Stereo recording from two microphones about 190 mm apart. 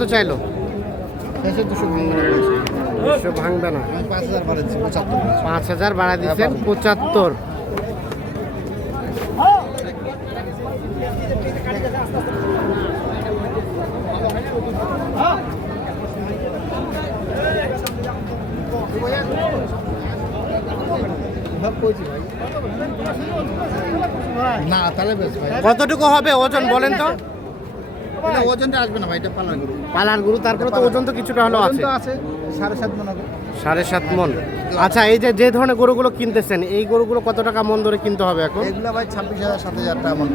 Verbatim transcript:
চাইলো ভাঙবে না, পাঁচ হাজার বাড়া দিচ্ছেন পঁচাত্তর। কতটুকু হবে ওজন বলেন তো? ওজনটা আসবে না ভাই, এটা পালার গরু। পালার গরু, তারপরে তো ওজন তো কিছুটা হলো আছে, সাড়ে সাত মন হবে। সাড়ে সাত মন। আচ্ছা, এই যে যে ধরনের গরুগুলো কিনতেছেন, এই গরুগুলো কত টাকা মন ধরে কিনতে হবে এখন? এগুলো ভাই ছাব্বিশ হাজার সাত হাজার টাকা মন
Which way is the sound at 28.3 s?
65° left (ahead or behind).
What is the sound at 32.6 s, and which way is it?
Speech, 15° right (ahead or behind).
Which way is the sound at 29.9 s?
15° left (ahead or behind).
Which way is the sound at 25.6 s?
5° left (ahead or behind).